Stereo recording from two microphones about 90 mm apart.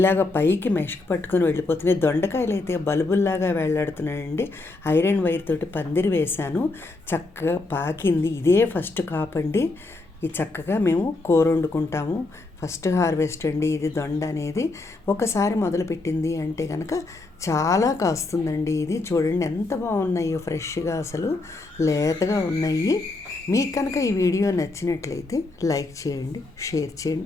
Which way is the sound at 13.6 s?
30° left (ahead or behind).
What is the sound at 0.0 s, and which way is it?
A woman's voice, 25° left (ahead or behind).